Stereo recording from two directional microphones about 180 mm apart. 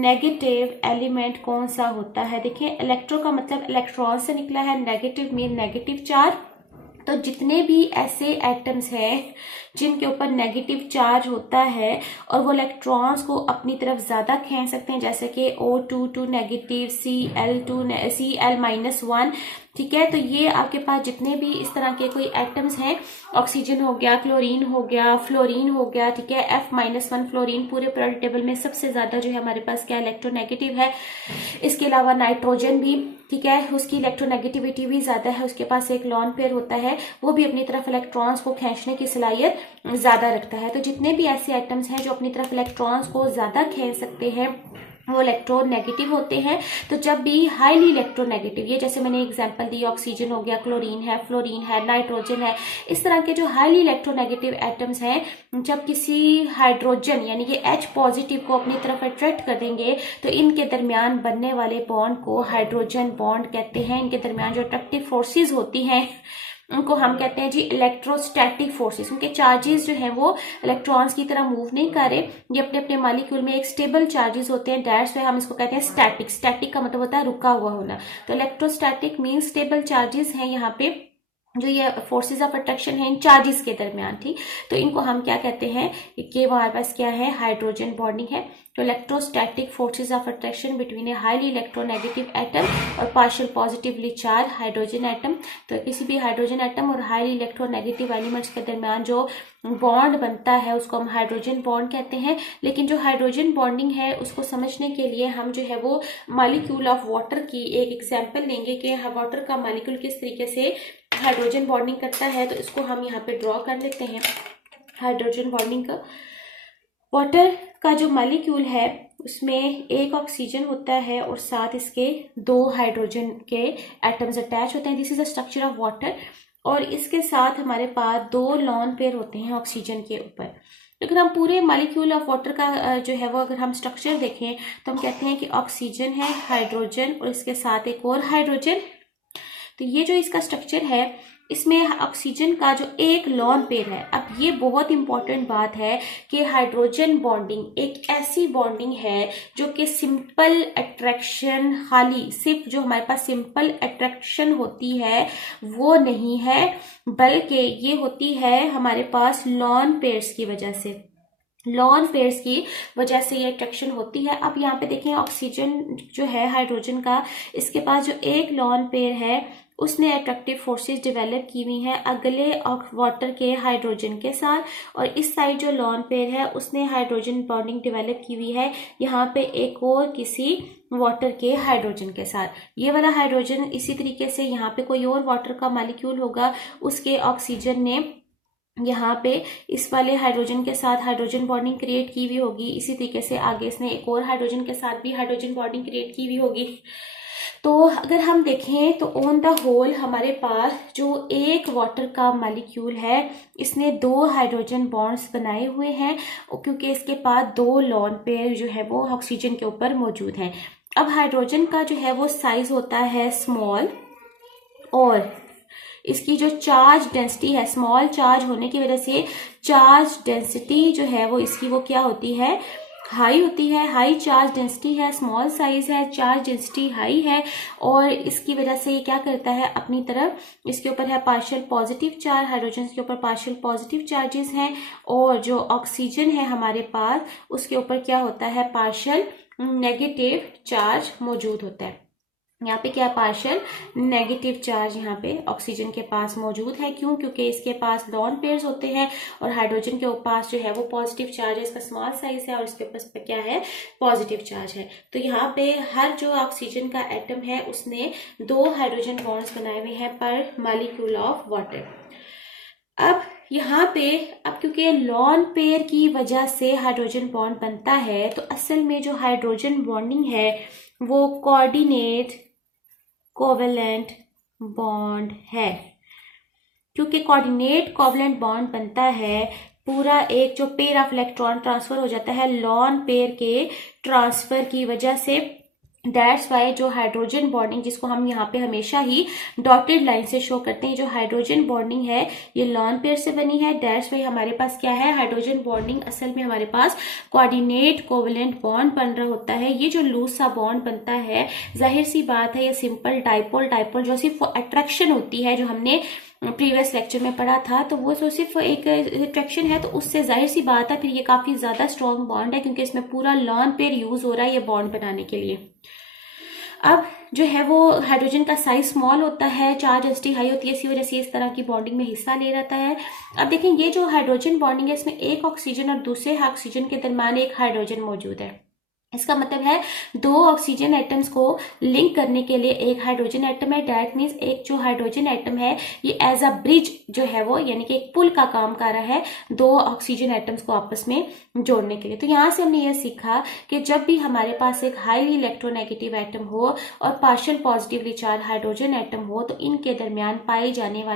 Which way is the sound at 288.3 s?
20° left (ahead or behind).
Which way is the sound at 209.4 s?
30° left (ahead or behind).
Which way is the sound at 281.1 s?
15° left (ahead or behind).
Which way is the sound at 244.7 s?
25° left (ahead or behind).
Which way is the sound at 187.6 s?
20° left (ahead or behind).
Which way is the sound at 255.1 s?
35° left (ahead or behind).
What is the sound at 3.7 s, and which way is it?
Speech, 15° left (ahead or behind).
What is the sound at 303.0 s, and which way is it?
A woman's voice, 25° left (ahead or behind).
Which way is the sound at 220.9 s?
25° left (ahead or behind).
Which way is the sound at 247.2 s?
20° left (ahead or behind).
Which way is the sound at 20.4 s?
15° left (ahead or behind).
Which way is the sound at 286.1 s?
20° left (ahead or behind).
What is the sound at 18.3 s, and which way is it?
Speech, 15° left (ahead or behind).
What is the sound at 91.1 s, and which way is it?
A woman's voice, 20° left (ahead or behind).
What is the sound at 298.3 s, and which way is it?
A woman's voice, 45° left (ahead or behind).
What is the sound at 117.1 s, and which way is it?
A woman's voice, 15° left (ahead or behind).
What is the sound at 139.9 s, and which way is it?
Speech, 20° left (ahead or behind).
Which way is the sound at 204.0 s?
20° left (ahead or behind).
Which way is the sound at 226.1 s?
25° left (ahead or behind).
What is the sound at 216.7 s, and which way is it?
A woman's voice, 20° left (ahead or behind).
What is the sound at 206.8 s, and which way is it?
A woman's voice, 25° left (ahead or behind).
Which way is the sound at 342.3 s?
25° left (ahead or behind).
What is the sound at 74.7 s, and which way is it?
A woman's voice, 20° left (ahead or behind).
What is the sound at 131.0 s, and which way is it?
Speech, 25° left (ahead or behind).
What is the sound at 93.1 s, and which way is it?
A woman's voice, 20° left (ahead or behind).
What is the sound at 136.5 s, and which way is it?
Speech, 20° left (ahead or behind).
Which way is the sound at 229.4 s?
20° left (ahead or behind).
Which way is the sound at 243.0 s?
20° left (ahead or behind).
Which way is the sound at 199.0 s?
20° left (ahead or behind).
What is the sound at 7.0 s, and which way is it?
Speech, 15° left (ahead or behind).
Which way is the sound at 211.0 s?
25° left (ahead or behind).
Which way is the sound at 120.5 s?
15° left (ahead or behind).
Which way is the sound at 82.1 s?
20° left (ahead or behind).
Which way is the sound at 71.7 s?
20° left (ahead or behind).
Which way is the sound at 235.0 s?
20° left (ahead or behind).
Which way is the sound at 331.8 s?
25° left (ahead or behind).